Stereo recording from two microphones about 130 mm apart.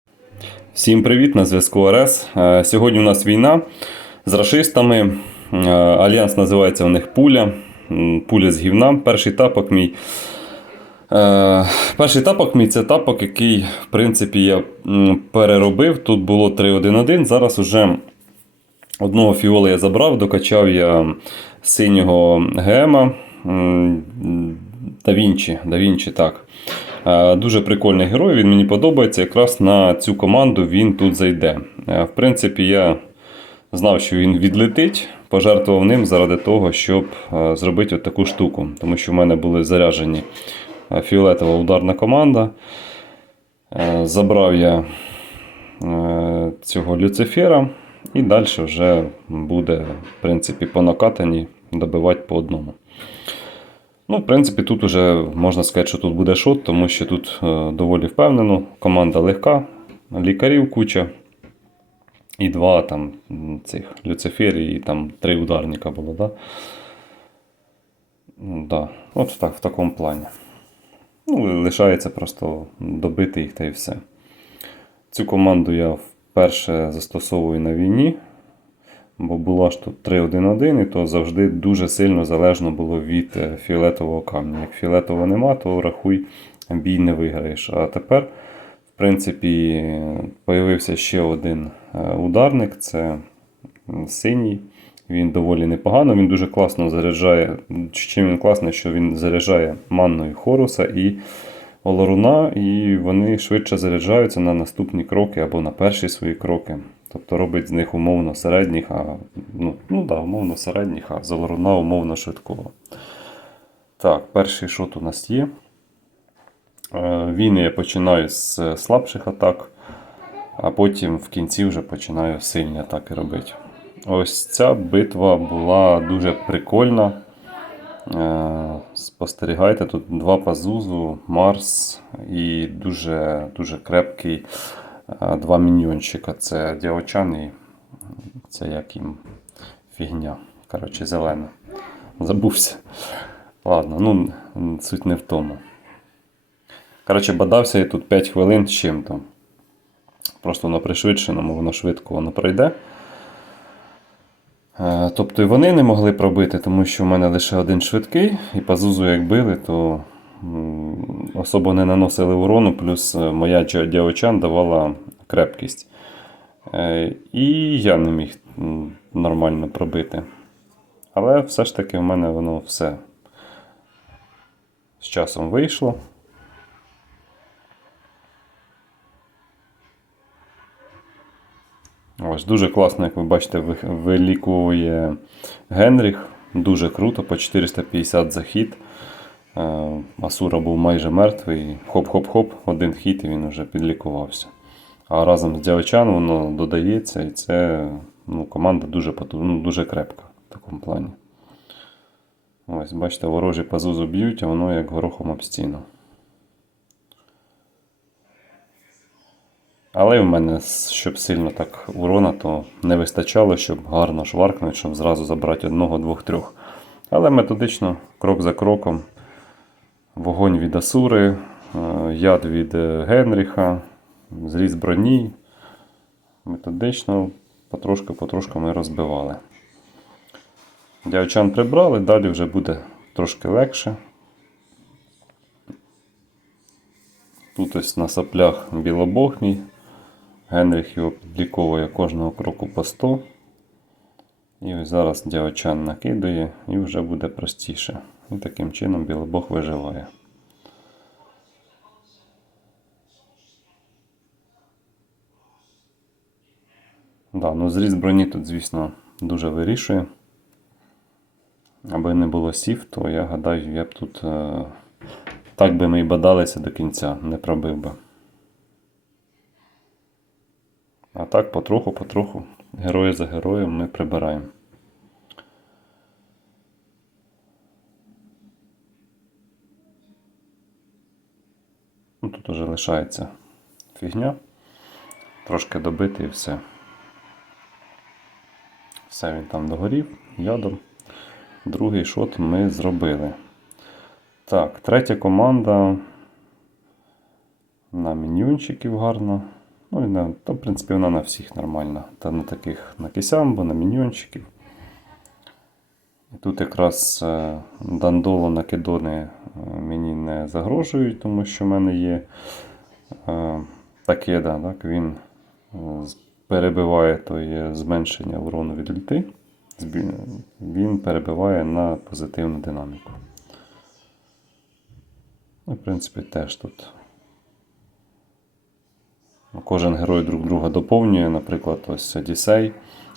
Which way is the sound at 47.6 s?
20° right (ahead or behind).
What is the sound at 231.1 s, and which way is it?
Speech, 15° right (ahead or behind).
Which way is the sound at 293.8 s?
15° right (ahead or behind).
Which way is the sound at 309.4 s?
15° right (ahead or behind).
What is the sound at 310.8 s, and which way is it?
Speech, 15° right (ahead or behind).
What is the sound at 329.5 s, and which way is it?
Speech, 15° right (ahead or behind).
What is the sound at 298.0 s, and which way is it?
Speech, 20° right (ahead or behind).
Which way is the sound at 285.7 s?
20° right (ahead or behind).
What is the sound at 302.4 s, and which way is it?
Speech, 35° right (ahead or behind).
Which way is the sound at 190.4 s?
15° right (ahead or behind).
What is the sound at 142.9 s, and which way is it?
Speech, 20° right (ahead or behind).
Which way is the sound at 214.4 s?
20° right (ahead or behind).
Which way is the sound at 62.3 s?
15° right (ahead or behind).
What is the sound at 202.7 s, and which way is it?
Speech, 20° right (ahead or behind).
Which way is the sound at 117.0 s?
20° right (ahead or behind).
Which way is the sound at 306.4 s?
20° right (ahead or behind).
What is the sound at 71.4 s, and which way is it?
Speech, 25° right (ahead or behind).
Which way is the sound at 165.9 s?
20° right (ahead or behind).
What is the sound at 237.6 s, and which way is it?
Speech, 20° right (ahead or behind).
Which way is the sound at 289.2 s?
15° right (ahead or behind).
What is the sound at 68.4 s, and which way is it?
Speech, 20° right (ahead or behind).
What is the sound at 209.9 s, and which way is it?
Speech, 20° right (ahead or behind).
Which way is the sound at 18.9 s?
15° right (ahead or behind).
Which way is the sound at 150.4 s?
20° right (ahead or behind).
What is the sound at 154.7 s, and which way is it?
Speech, 25° right (ahead or behind).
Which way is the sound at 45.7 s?
20° right (ahead or behind).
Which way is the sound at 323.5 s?
15° right (ahead or behind).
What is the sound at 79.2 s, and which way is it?
Speech, 20° right (ahead or behind).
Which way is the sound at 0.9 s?
20° right (ahead or behind).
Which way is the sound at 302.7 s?
20° right (ahead or behind).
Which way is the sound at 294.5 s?
20° right (ahead or behind).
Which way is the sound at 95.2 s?
20° right (ahead or behind).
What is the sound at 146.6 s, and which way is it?
Speech, 25° right (ahead or behind).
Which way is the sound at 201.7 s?
20° right (ahead or behind).